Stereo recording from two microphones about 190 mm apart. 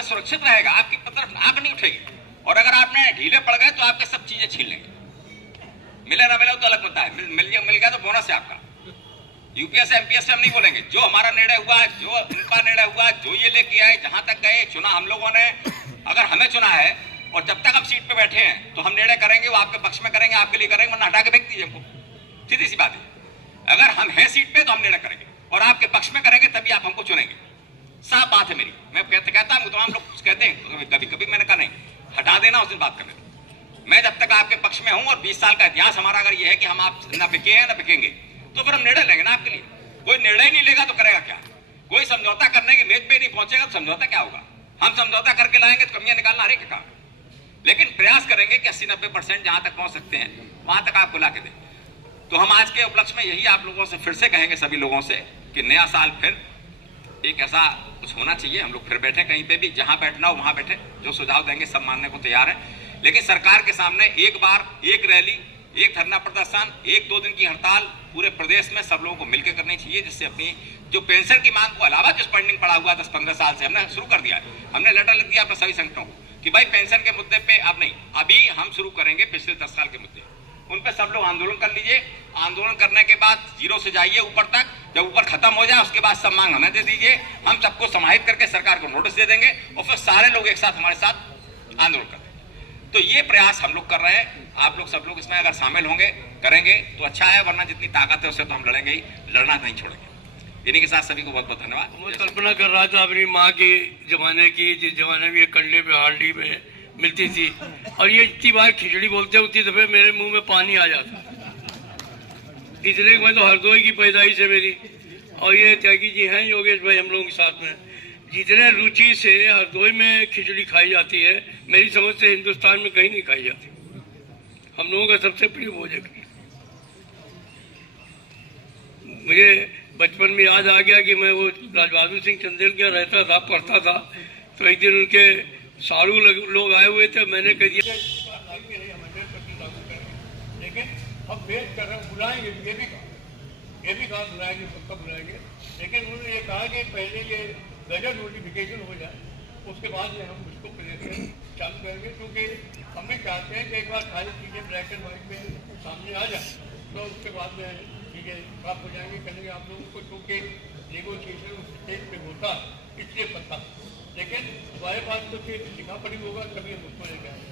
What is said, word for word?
सुरक्षित रहेगा, आपकी तरफ आंख नहीं उठेगी। और अगर आपने ढीले पड़ गए तो आपके सब चीजें छीन लेंगे। मिले ना मिले तो अलग मुद्दा है, मिल, मिल, मिल गया तो बोनस है आपका। यूपीएस एमपीएस से हम नहीं बोलेंगे, जो हमारा निर्णय हुआ, जो उनका निर्णय हुआ, जो ये लेके आए, जहां तक गए, चुना हम लोगों ने। अगर हमें चुना है और जब तक हम सीट पे बैठे हैं तो हम निर्णय करेंगे, वो आपके पक्ष में करेंगे, आपके लिए करेंगे, वरना हटा के फेंक दीजिए हमको। सीधी सी बात है, अगर हम हैं सीट पे तो हम निर्णय करेंगे और आपके पक्ष में करेंगे, तभी आप हमको चुनेंगे। साफ बात है मेरी। मैं कहता हूं, तमाम लोग कुछ कहते हैं कभी कभी, मैंने कहा नहीं, हटा देना, उस दिन बात कर लेना। मैं जब तक आपके पक्ष में हूं और बीस साल का इतिहास हमारा अगर ये है कि हम आप ना बिके हैं ना बिकेंगे, तो फिर हम निर्णय लेंगे ना आपके लिए। कोई निर्णय नहीं लेगा तो करेगा क्या? कोई समझौता करने की मेज पे नहीं पहुंचेगा तो समझौता क्या होगा? हम समझौता करके लाएंगे तो कमियां निकालना हर एक काम, लेकिन प्रयास करेंगे कि अस्सी नब्बे परसेंट जहां तक पहुंच सकते हैं वहां तक आपको ला के दें। तो हम आज के उपलक्ष्य में यही आप लोगों से फिर से कहेंगे, सभी लोगों से, कि नया साल फिर एक ऐसा कुछ होना चाहिए, हम लोग फिर बैठे कहीं पे भी, जहां बैठना हो वहां बैठे, जो सुझाव देंगे सब मानने को तैयार है। लेकिन सरकार के सामने एक बार एक रैली, एक धरना प्रदर्शन, एक दो दिन की हड़ताल पूरे प्रदेश में सब लोगों को मिलकर करनी चाहिए, जिससे अपनी जो पेंशन की मांग को अलावा जो पेंडिंग पड़ा हुआ दस पंद्रह साल से हमने शुरू कर दिया है। हमने लेटर लिख दिया अपने सभी संगठनों को कि भाई पेंशन के मुद्दे पे अब नहीं, अभी हम शुरू करेंगे पिछले दस साल के मुद्दे, उन पे सब लोग आंदोलन कर लीजिए। आंदोलन करने के बाद जीरो से जाइए ऊपर तक, जब ऊपर खत्म हो जाए उसके बाद सब मांग हमें दे दीजिए, हम सबको समाहित करके सरकार को नोटिस दे देंगे और फिर सारे लोग एक साथ हमारे साथ आंदोलन कर देंगे। तो ये प्रयास हम लोग कर रहे हैं, आप लोग सब लोग इसमें अगर शामिल होंगे, करेंगे तो अच्छा है, वरना जितनी ताकत है उससे तो हम लड़ेंगे ही, लड़ना नहीं छोड़ेंगे। इन्हीं के साथ सभी को बहुत बहुत धन्यवाद। मैं कल्पना कर रहा था अपनी माँ के जमाने की, जिस जमाने में ये कंडे पे हांडी में मिलती थी, और ये इतनी बार खिचड़ी बोलते उतनी दफे मेरे मुंह में पानी आ जाता, इसलिए मैं तो हरदोई की पैदाइश है मेरी, और ये त्यागी जी हैं योगेश भाई हम लोगों के साथ में, जितने रुचि से हरदोई में खिचड़ी खाई जाती है, मेरी समझ से हिंदुस्तान में कहीं नहीं खाई जाती। हम लोगों का सबसे प्रिय भोजन। मुझे बचपन में याद आ गया कि मैं वो राज बहादुर सिंह चंदेल के रहता था, पढ़ता था, तो एक दिन उनके सारू लोग आए हुए थे, मैंने कह दिया लेकिन हम वेट कर रहे हैं, बुलाएंगे, ये भी कहा ये भी कहा बुलाएंगे, पक्का बुलाएंगे, लेकिन उन्होंने ये कहा कि पहले ये गजट नोटिफिकेशन हो जाए, उसके बाद ये हम उसको चालू करेंगे, क्योंकि हम भी चाहते हैं कि एक बार सारी चीज़ें ब्लैक एंड वाइट में सामने आ जाए, तो उसके बाद में चीज़ें प्राप्त हो जाएंगी, करेंगे आप लोगों को, क्योंकि नेगोशिएशन स्टेज पे होता इसलिए पता, लेकिन हमारे पास तो फिर लिखा पड़ी होगा, कभी हम उसको लेकर आएंगे।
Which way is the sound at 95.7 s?
65° left (ahead or behind).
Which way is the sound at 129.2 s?
65° left (ahead or behind).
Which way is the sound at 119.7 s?
65° left (ahead or behind).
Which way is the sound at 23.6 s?
60° left (ahead or behind).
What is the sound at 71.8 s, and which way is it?
A man's voice, 60° left (ahead or behind).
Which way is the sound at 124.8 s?
65° left (ahead or behind).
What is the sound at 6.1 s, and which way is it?
A man's voice, 65° left (ahead or behind).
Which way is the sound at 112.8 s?
65° left (ahead or behind).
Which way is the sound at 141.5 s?
45° left (ahead or behind).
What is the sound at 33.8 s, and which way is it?
A man's voice, 60° left (ahead or behind).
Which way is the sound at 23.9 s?
60° left (ahead or behind).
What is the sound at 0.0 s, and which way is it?
A man's voice, 65° left (ahead or behind).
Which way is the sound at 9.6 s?
60° left (ahead or behind).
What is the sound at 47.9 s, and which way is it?
A man's voice, 60° left (ahead or behind).